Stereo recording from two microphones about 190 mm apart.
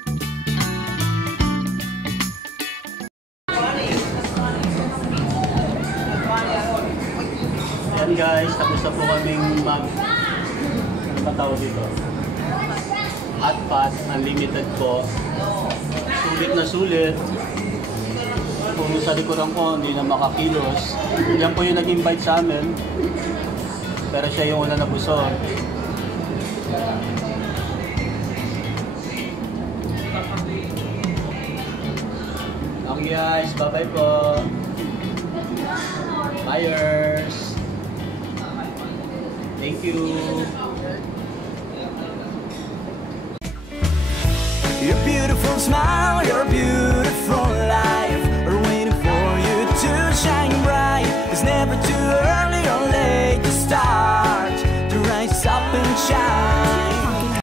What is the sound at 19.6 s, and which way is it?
Speech, 20° right (ahead or behind).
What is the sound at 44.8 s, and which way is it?
Music, centre (ahead or behind).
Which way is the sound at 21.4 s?
15° right (ahead or behind).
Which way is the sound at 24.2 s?
15° right (ahead or behind).